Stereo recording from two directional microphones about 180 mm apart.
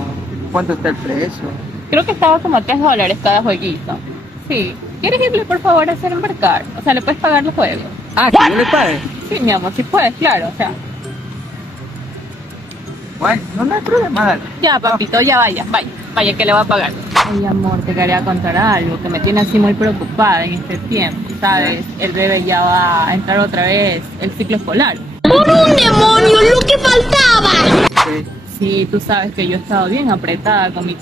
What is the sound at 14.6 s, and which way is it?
Speech, 20° right (ahead or behind).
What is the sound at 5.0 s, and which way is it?
Speech, 10° right (ahead or behind).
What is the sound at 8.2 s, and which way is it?
Speech, centre (ahead or behind).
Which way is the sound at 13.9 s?
Centre (ahead or behind).